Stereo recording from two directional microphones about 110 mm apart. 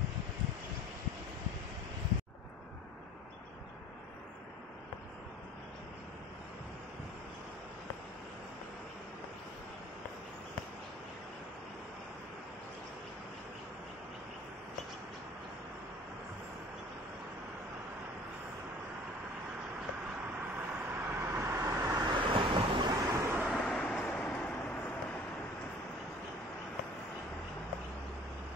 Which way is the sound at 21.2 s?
25° right (ahead or behind).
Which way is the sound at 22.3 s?
55° right (ahead or behind).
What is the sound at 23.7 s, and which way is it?
Vehicle, 5° left (ahead or behind).